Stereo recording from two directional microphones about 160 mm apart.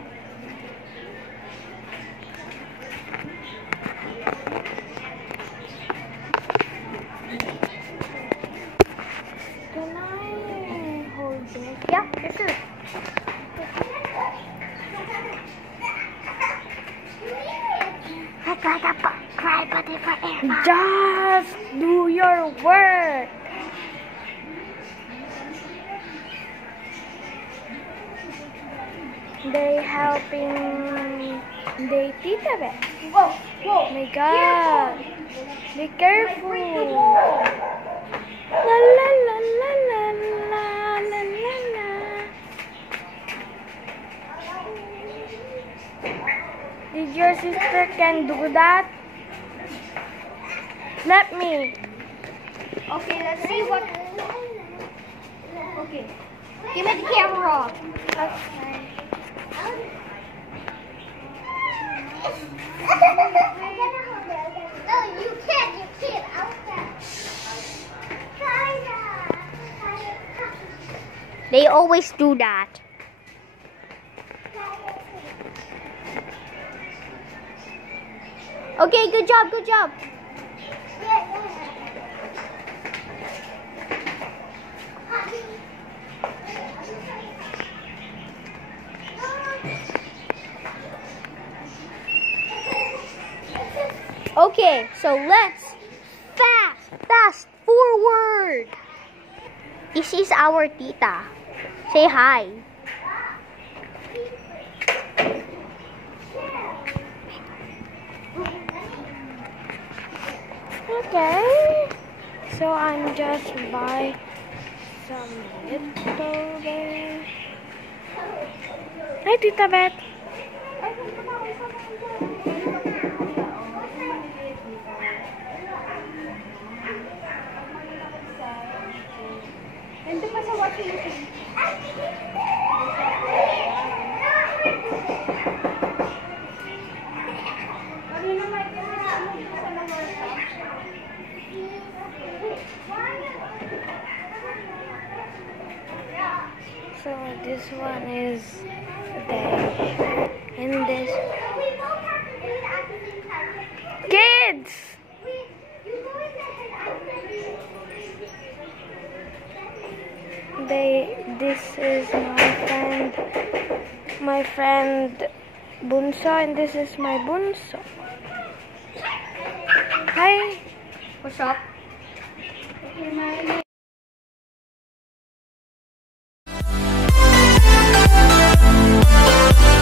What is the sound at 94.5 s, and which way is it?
A child's voice, 5° right (ahead or behind).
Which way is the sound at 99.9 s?
Centre (ahead or behind).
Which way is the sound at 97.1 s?
15° right (ahead or behind).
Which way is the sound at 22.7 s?
5° right (ahead or behind).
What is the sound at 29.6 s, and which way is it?
Child singing, 10° right (ahead or behind).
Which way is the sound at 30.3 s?
10° right (ahead or behind).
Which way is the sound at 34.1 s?
5° right (ahead or behind).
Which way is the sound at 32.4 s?
Centre (ahead or behind).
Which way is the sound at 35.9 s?
10° right (ahead or behind).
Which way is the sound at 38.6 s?
10° right (ahead or behind).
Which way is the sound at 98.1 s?
30° right (ahead or behind).